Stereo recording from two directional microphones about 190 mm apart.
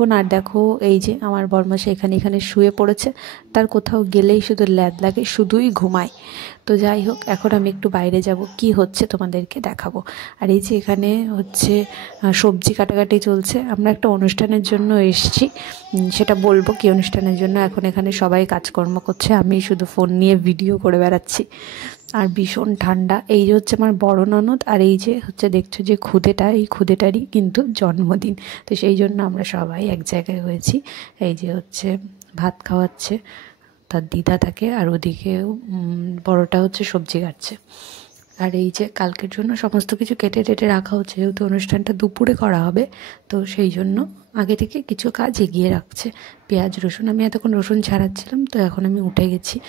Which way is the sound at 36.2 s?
45° right (ahead or behind).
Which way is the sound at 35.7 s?
30° right (ahead or behind).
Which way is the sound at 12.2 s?
50° right (ahead or behind).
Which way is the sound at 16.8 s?
50° right (ahead or behind).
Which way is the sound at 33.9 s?
50° right (ahead or behind).